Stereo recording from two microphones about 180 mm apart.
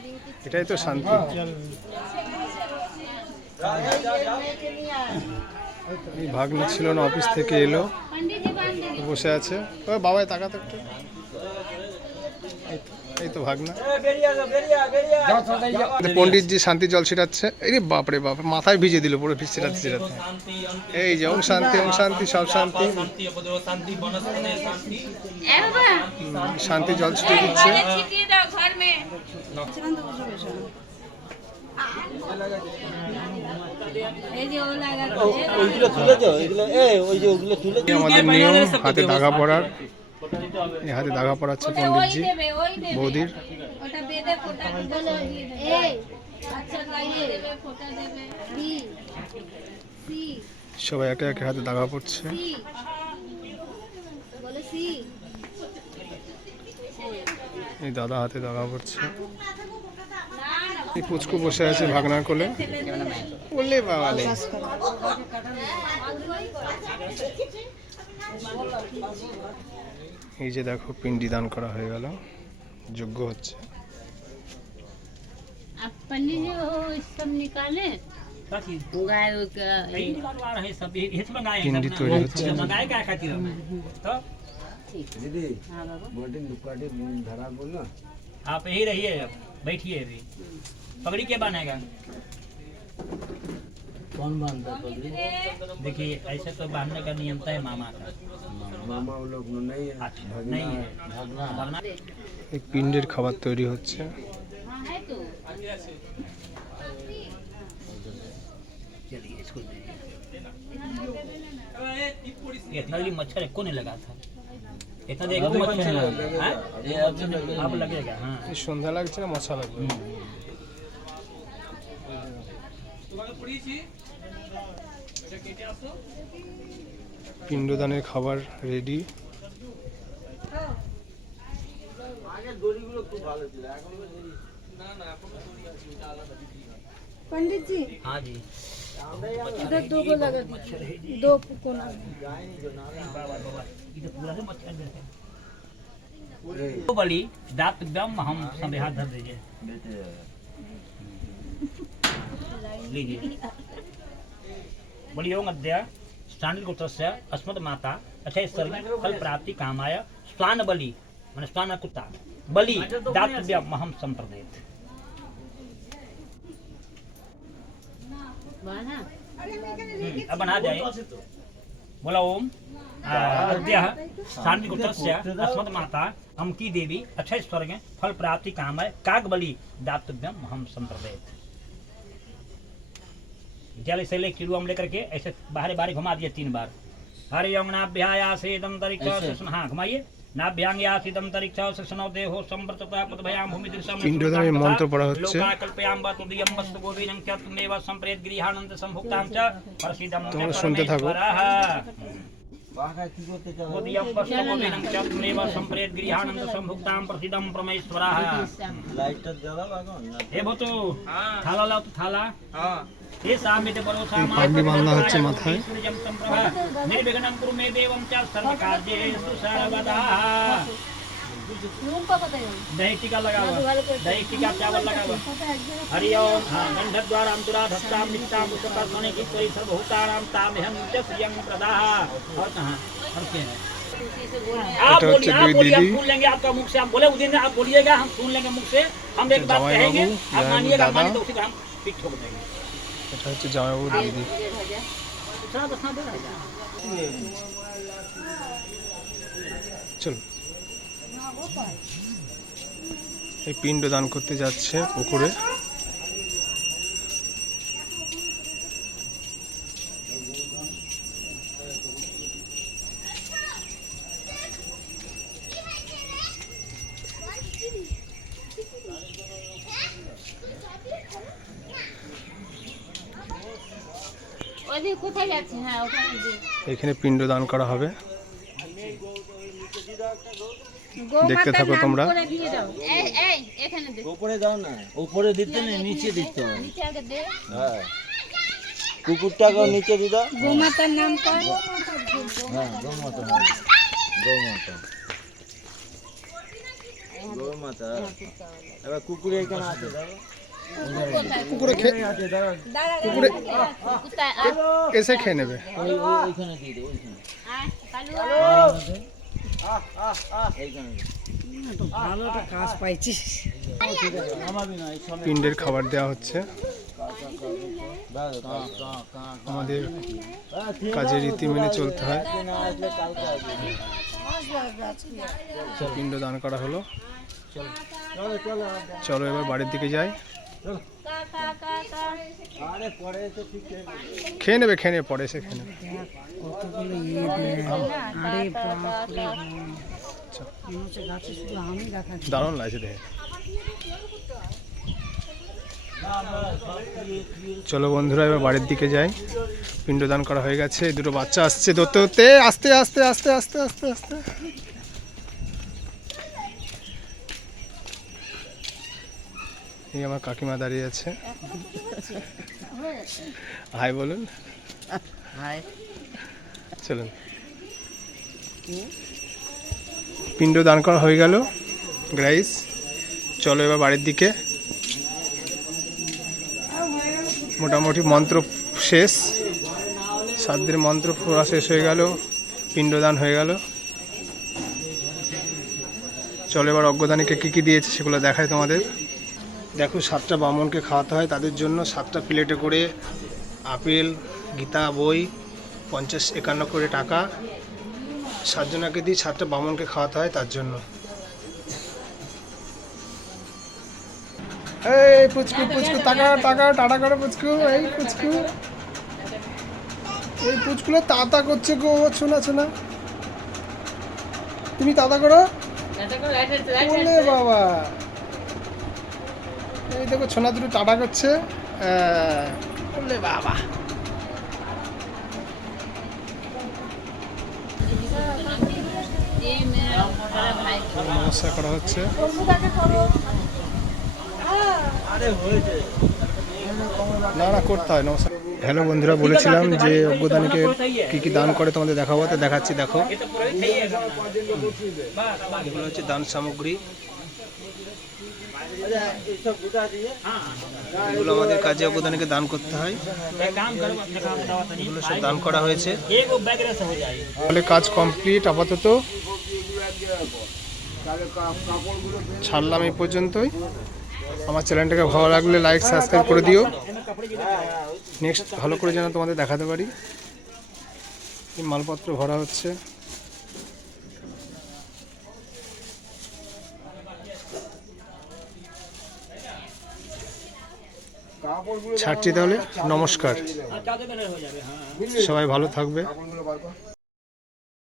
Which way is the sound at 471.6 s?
5° left (ahead or behind).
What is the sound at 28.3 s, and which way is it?
A woman's voice, 40° left (ahead or behind).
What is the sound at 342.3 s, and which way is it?
Speech, 5° left (ahead or behind).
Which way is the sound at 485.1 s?
5° left (ahead or behind).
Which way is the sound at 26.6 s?
Centre (ahead or behind).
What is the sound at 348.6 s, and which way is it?
Speech, 10° right (ahead or behind).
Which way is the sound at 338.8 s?
20° left (ahead or behind).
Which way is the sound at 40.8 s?
Centre (ahead or behind).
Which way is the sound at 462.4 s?
5° left (ahead or behind).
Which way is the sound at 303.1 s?
10° left (ahead or behind).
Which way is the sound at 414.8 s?
15° left (ahead or behind).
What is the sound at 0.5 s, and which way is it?
A man's voice, 5° right (ahead or behind).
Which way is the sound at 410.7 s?
10° left (ahead or behind).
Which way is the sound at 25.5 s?
75° left (ahead or behind).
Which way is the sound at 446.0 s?
Centre (ahead or behind).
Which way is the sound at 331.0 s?
10° left (ahead or behind).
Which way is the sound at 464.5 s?
5° left (ahead or behind).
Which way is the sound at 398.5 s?
Centre (ahead or behind).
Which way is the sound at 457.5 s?
Centre (ahead or behind).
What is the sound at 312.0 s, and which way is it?
A child's voice, 35° left (ahead or behind).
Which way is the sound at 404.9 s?
10° left (ahead or behind).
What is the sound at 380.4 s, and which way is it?
Speech, 5° right (ahead or behind).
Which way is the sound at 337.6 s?
5° left (ahead or behind).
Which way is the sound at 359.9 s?
5° left (ahead or behind).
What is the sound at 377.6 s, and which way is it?
Speech, centre (ahead or behind).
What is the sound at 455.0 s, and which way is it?
Speech, 5° left (ahead or behind).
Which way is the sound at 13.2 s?
Centre (ahead or behind).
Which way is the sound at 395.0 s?
Centre (ahead or behind).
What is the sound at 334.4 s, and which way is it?
Speech, 5° left (ahead or behind).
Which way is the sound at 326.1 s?
10° left (ahead or behind).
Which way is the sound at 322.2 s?
35° left (ahead or behind).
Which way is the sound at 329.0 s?
5° left (ahead or behind).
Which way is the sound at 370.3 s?
5° right (ahead or behind).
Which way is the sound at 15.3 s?
Centre (ahead or behind).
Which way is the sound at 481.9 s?
5° left (ahead or behind).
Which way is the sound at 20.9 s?
Centre (ahead or behind).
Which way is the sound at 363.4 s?
Centre (ahead or behind).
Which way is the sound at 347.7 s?
5° right (ahead or behind).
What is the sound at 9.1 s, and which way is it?
A man's voice, 5° left (ahead or behind).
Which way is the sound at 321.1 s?
Centre (ahead or behind).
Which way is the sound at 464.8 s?
Centre (ahead or behind).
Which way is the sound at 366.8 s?
Centre (ahead or behind).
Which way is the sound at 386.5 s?
10° left (ahead or behind).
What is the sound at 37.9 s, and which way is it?
Speech, centre (ahead or behind).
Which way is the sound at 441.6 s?
Centre (ahead or behind).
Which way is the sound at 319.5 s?
5° left (ahead or behind).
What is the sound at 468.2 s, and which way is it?
Speech, 5° left (ahead or behind).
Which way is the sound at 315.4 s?
10° left (ahead or behind).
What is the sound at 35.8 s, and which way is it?
Speech, 35° right (ahead or behind).